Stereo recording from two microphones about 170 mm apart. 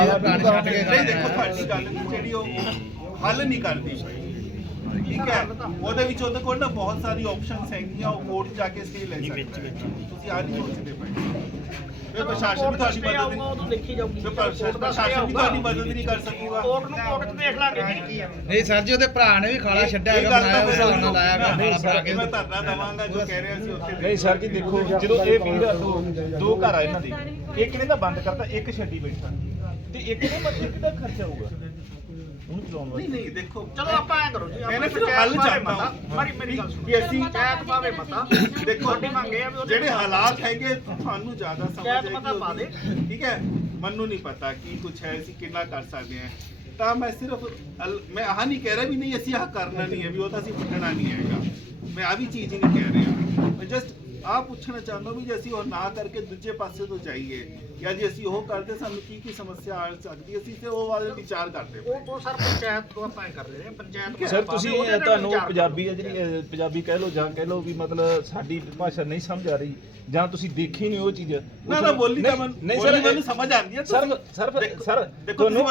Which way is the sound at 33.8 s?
5° right (ahead or behind).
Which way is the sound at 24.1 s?
30° right (ahead or behind).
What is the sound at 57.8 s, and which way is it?
A man's voice, 15° left (ahead or behind).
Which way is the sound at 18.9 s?
85° right.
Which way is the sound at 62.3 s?
25° left (ahead or behind).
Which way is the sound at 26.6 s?
25° right (ahead or behind).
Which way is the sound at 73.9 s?
30° right (ahead or behind).